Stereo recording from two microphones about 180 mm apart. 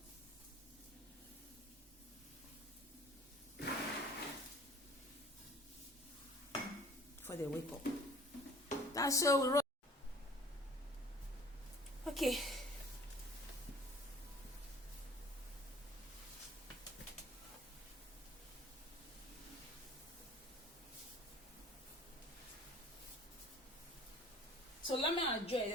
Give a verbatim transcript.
before they wake up. That's how we roll. Okay. So let me address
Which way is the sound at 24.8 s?
30° left (ahead or behind).